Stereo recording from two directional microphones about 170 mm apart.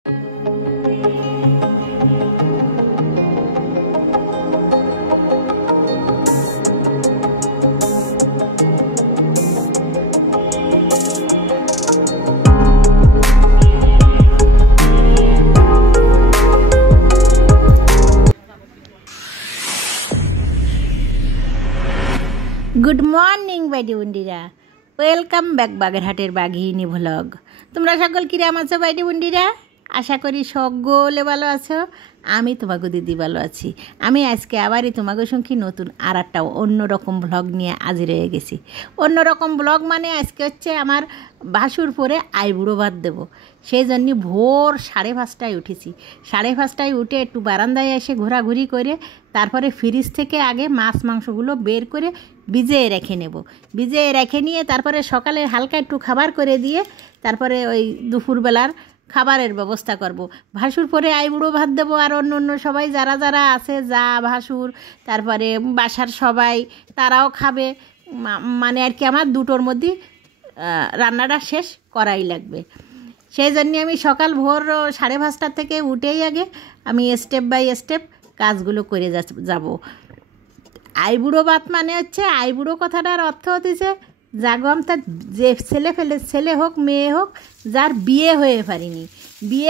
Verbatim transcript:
Good morning বাইদে বন্ধুরা, welcome back বাগেরহাটের বাঘিনী vlog. তোমরা সকল কিরাম আছো বাইদে বন্ধুরা? আশা করি সকলে ভালো আছো। আমি তোমাকে দিদি ভালো আছি। আমি আজকে আবারই তোমাকে সঙ্গে নতুন আর একটা অন্যরকম ব্লগ নিয়ে হাজির হয়ে গেছি। অন্যরকম ব্লগ মানে আজকে হচ্ছে আমার বাসুর পরে আইবুড়ো ভাত দেবো, সেই জন্য ভোর সাড়ে পাঁচটায় উঠেছি। সাড়ে পাঁচটায় উঠে একটু বারান্দায় এসে ঘোরাঘুরি করে তারপরে ফ্রিজ থেকে আগে মাছ মাংসগুলো বের করে ভিজিয়ে রেখে নেব। ভিজিয়ে রেখে নিয়ে তারপরে সকালে হালকা একটু খাবার করে দিয়ে তারপরে ওই দুপুরবেলার খাবারের ব্যবস্থা করব। ভাসুর পরে আইবুড়ো ভাত দেবো, আর অন্য অন্য সবাই যারা যারা আছে, যা ভাসুর তারপরে বাসার সবাই তারাও খাবে। মানে আর কি আমার দুটোর মধ্যে রান্নাটা শেষ করাই লাগবে। সেই জন্যে আমি সকাল ভোর সাড়ে পাঁচটার থেকে উঠেই আগে আমি স্টেপ বাই স্টেপ কাজগুলো করে যাব। আইবুড়ো ভাত মানে হচ্ছে, আইবুড়ো কথাটার অর্থ হতেছে জাগম তার যে ছেলে ফেলে ছেলে হোক মেয়ে হোক যার বিয়ে হয়ে পারিনি, বিয়ে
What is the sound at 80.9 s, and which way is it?
A woman's voice, 35° right (ahead or behind).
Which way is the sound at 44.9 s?
25° right (ahead or behind).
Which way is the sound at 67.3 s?
25° right (ahead or behind).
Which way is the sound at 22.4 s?
Centre (ahead or behind).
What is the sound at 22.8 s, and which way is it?
A woman's voice, 25° right (ahead or behind).